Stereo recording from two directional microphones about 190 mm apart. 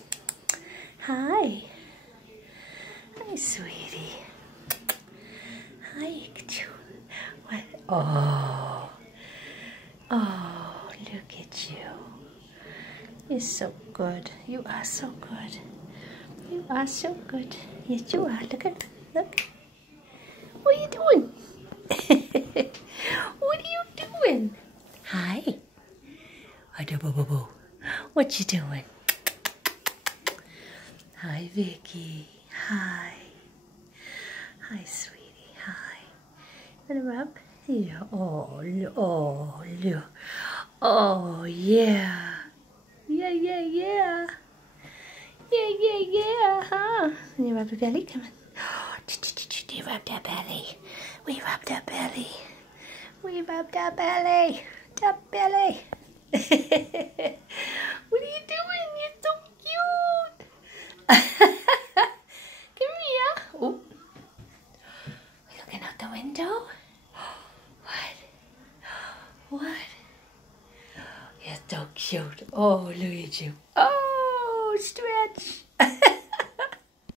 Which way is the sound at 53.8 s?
20° right (ahead or behind).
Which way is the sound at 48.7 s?
10° right (ahead or behind).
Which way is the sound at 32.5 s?
5° right (ahead or behind).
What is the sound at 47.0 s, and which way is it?
Speech, 20° left (ahead or behind).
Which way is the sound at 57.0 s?
15° right (ahead or behind).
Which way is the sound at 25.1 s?
Centre (ahead or behind).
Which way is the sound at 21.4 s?
30° right (ahead or behind).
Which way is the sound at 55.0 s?
10° left (ahead or behind).